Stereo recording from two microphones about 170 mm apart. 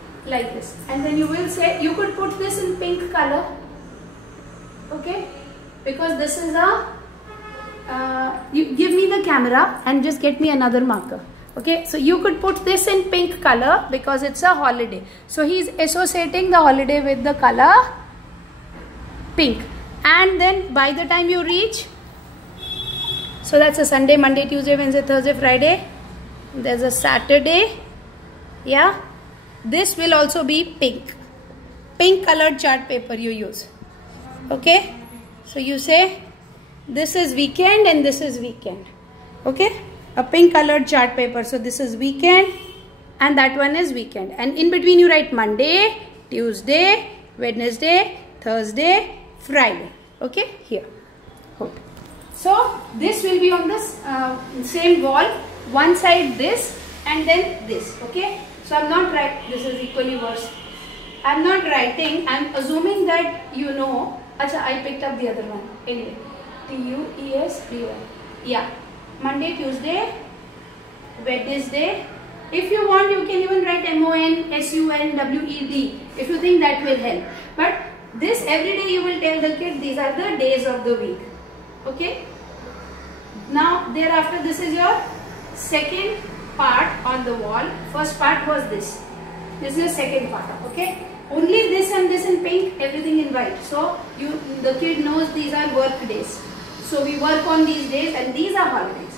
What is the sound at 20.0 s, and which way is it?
A woman's voice, 10° left (ahead or behind).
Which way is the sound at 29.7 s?
30° left (ahead or behind).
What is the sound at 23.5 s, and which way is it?
A woman's voice, 30° left (ahead or behind).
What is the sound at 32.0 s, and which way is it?
A woman's voice, 30° left (ahead or behind).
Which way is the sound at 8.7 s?
15° left (ahead or behind).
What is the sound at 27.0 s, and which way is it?
A woman's voice, 25° left (ahead or behind).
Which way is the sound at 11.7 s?
10° left (ahead or behind).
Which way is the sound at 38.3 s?
25° left (ahead or behind).